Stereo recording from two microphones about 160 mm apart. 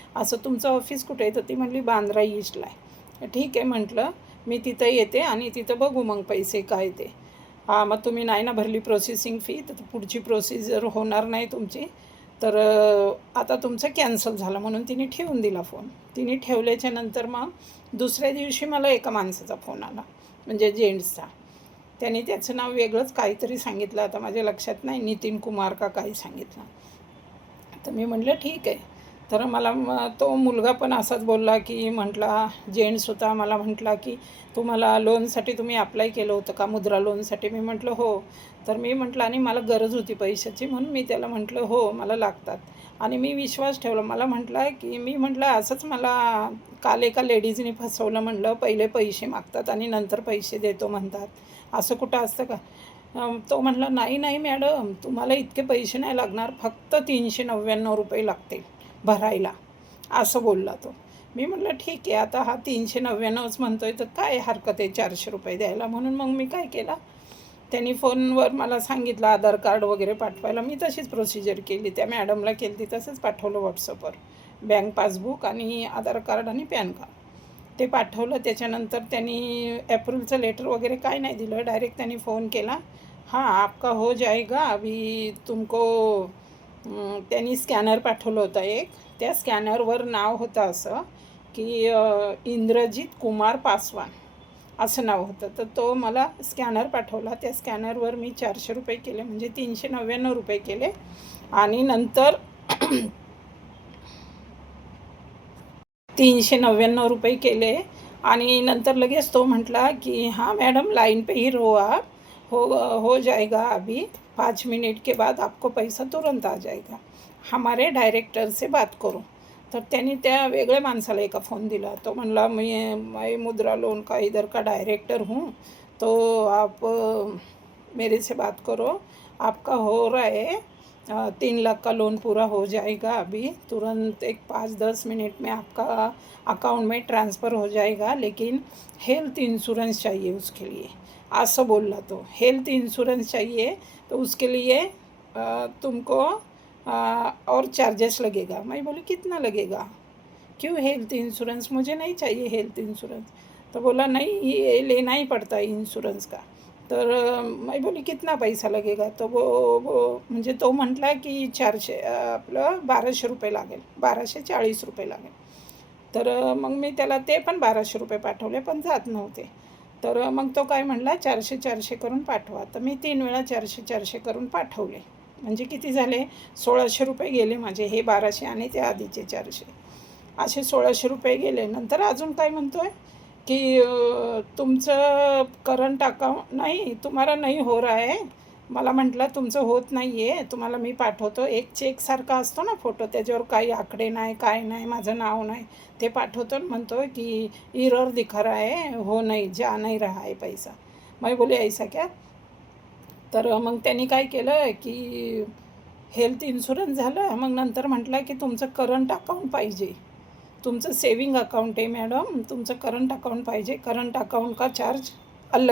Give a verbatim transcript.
असं तुमचं ऑफिस कुठे आहे? तर ती म्हटली बांद्रा ईस्टला आहे. ठीक आहे म्हटलं, मी तिथं येते आणि तिथं बघू मग पैसे काय ते. हां मग तुम्ही नाही ना भरली प्रोसेसिंग फी, तर पुढची प्रोसिजर होणार नाही तुमची, तर आता तुमचं कॅन्सल झालं म्हणून तिने ठेवून दिला फोन. तिने ठेवल्याच्या नंतर मग दुसऱ्या दिवशी मला एका माणसाचा फोन आला, म्हणजे जेंट्सचा. त्याने त्याचं नाव वेगळंच काहीतरी सांगितलं, आता माझ्या लक्षात नाही, नितीन कुमार का काही सांगितलं. तर मी म्हटलं ठीक आहे. तर मला तो मुलगा पण असाच बोलला की म्हटला, जेंट्स होता, मला म्हटला की तुम्हाला लोनसाठी तुम्ही अप्लाय केलं होतं का, मुद्रा लोनसाठी? मी म्हटलं हो. तर मी म्हटलं आणि मला गरज होती पैशाची म्हणून मी त्याला म्हटलं हो मला लागतात. आणि मी विश्वास ठेवला. मला म्हटलं की मी म्हटलं असंच मला काल एका लेडीजने फसवलं, म्हटलं पहिले पैसे मागतात आणि नंतर पैसे देतो म्हणतात, असं कुठं असतं का? तो म्हटला नाही नाही मॅडम, तुम्हाला इतके पैसे नाही लागणार, फक्त तीनशे नव्याण्णव रुपये लागतील भरायला, असं बोलला तो. मी म्हटलं ठीक आहे, आता हा तीनशे नव्याण्णवच म्हणतो आहे तर काय हरकत आहे चारशे रुपये द्यायला. म्हणून मग मी काय केलं, त्यांनी फोनवर मला सांगितलं आधार कार्ड वगैरे पाठवायला. मी तशीच प्रोसिजर केली, त्या मॅडमला केली ती तसंच पाठवलं व्हॉट्सअपवर, बँक पासबुक आणि आधार कार्ड आणि पॅन कार्ड ते पाठवलं. त्याच्यानंतर त्यांनी अप्रूव्हचं लेटर वगैरे काय नाही दिलं, डायरेक्ट त्यांनी फोन केला, हाँ आपका हो जाएगा अभी तुमको. त्यांनी स्कॅनर पाठवलं होतं एक, त्या स्कॅनरवर नाव होतं असं की इंद्रजित कुमार पासवान असं नाव होतं. तर तो मला स्कॅनर पाठवला, त्या स्कॅनरवर मी चारशे रुपये केले, म्हणजे तीनशे नव्याण्णव रुपये केले. आणि नंतर तीनशे नव्याण्णव रुपये केले आणि नंतर लगेच तो म्हटला की हाँ मैडम लाइन पे ही रहो आप, हो हो जाएगा अभी पाँच मिनट के बाद आपको पैसा तुरंत आ जाएगा, हमारे डायरेक्टर से बात करो. तर त्यांनी त्या वेगळ्या माणसाला एका फोन दिला. तो म्हणला मैं मैं मुद्रा लोन का इधर का डायरेक्टर हूँ, तो आप मेरे से बात करो, आपका हो रहा है तीन लाख का लोन पूरा हो जाएगा अभी तुरंत, एक पाँच दस मिनट में आपका अकाउंट में ट्रांसफ़र हो जाएगा, लेकिन हेल्थ इंश्योरेंस चाहिए उसके लिए, असं बोलला तो. हेल्थ इंश्योरेंस चाहिए तो उसके लिए आ, तुमको आ, और चार्जेस लगेगा. मैं बोली कितना लगेगा, क्यों हेल्थ इंश्योरेंस, मुझे नहीं चाहिए हेल्थ इंश्योरेंस. तो बोला नहीं ये लेना ही पड़ता है इंश्योरेंस का. तर मैं बोली कितना पैसा लगेगा. तो वो वो म्हणजे तो म्हटला की चारशे आपलं बाराशे रुपये लागेल, बाराशे चाळीस रुपये लागेल. तर मग मी त्याला ते पण बाराशे रुपये पाठवले, पण जात नव्हते. तर मग तो काय म्हटला चारशे चारशे करून पाठवा. तर मी तीन वेळा चारशे चारशे करून पाठवले, म्हणजे किती झाले, सोळाशे रुपये गेले माझे, हे बाराशे आणि त्या आधीचे चारशे, असे सोळाशे रुपये गेले. नंतर अजून काय म्हणतो आहे कि तुमचं करंट अकाउंट नाही, तुम्हाला नाही हो रहा है. मला म्हटलं तुमचं होत नाही आहे, तुम्हाला मी पाठवतो एक चेकसारखा असतो ना फोटो, त्याच्यावर काही आकडे नाही काय नाही, माझं नाव नाही, ते पाठवतो. म्हणतो की इरर दिखा रहा है, हो नाही जा नाही रहा है पैसा. मैं बोले ऐसा क्या. तर मग त्यांनी काय केलं की हेल्थ इन्शुरन्स झालं. मग नंतर म्हटलं की तुमचं करंट अकाउंट पाहिजे, तुमचं सेविंग अकाउंट आहे मॅडम, तुमचं करंट अकाउंट पाहिजे, करंट अकाउंट का चार्ज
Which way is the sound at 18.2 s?
15° left (ahead or behind).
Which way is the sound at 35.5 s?
10° left (ahead or behind).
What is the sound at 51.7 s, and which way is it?
A woman's voice, 25° left (ahead or behind).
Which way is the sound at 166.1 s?
20° left (ahead or behind).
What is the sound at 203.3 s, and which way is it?
Speech, 20° left (ahead or behind).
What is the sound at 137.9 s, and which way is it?
Speech, 25° left (ahead or behind).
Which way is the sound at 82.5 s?
20° left (ahead or behind).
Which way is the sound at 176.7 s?
25° left (ahead or behind).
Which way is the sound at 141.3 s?
25° left (ahead or behind).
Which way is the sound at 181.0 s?
15° left (ahead or behind).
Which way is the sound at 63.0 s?
20° left (ahead or behind).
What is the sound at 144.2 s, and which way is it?
Speech, 25° left (ahead or behind).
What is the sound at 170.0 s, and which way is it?
Speech, 20° left (ahead or behind).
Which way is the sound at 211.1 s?
20° left (ahead or behind).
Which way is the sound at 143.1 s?
25° left (ahead or behind).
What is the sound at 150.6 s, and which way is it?
Speech, 25° left (ahead or behind).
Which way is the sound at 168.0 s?
20° left (ahead or behind).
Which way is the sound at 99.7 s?
20° left (ahead or behind).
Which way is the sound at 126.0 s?
25° left (ahead or behind).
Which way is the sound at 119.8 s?
20° left (ahead or behind).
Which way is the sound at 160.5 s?
25° left (ahead or behind).